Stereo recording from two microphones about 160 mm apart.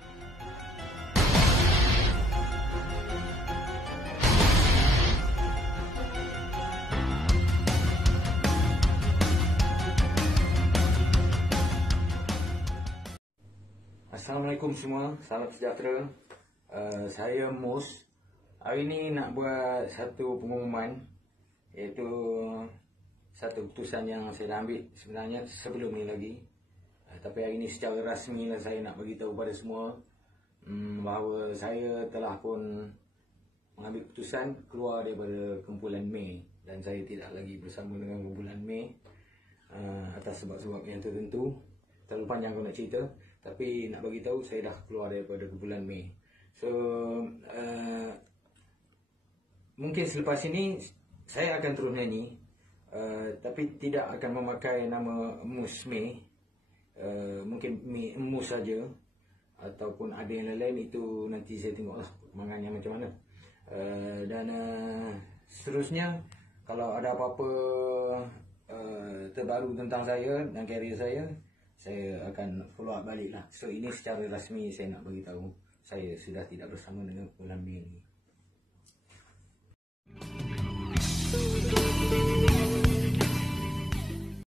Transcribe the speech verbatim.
Assalamualaikum semua, salam sejahtera. uh, Saya Mus. Hari ni nak buat satu pengumuman, iaitu satu keputusan yang saya dah ambil sebenarnya sebelum ni lagi, uh, tapi hari ni secara rasmi lah saya nak beritahu kepada semua um, bahawa saya telah pun mengambil keputusan keluar daripada kumpulan Mei, dan saya tidak lagi bersama dengan kumpulan Mei uh, atas sebab-sebab yang tertentu. Terlalu panjang aku nak cerita, tapi nak bagi tahu saya dah keluar daripada kumpulan Mei. So uh, mungkin selepas ini saya akan terus nyanyi, uh, tapi tidak akan memakai nama Mus Mei. uh, Mungkin Mei Mus saja, ataupun ada yang lain, itu nanti saya tengoklah perkembangannya macam mana. uh, Dan uh, seterusnya, kalau ada apa-apa uh, terbaru tentang saya dan karier saya, saya akan follow up balik lah. So ini secara rasmi saya nak beritahu saya sudah tidak bersama dengan kumpulan Mei ni.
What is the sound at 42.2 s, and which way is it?
Speech, 15° right (ahead or behind).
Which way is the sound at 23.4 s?
10° right (ahead or behind).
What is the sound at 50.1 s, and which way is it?
A man's voice, 15° right (ahead or behind).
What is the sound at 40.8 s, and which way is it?
Speech, 10° right (ahead or behind).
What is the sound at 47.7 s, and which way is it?
Speech, 15° right (ahead or behind).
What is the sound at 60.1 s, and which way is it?
Speech, 15° right (ahead or behind).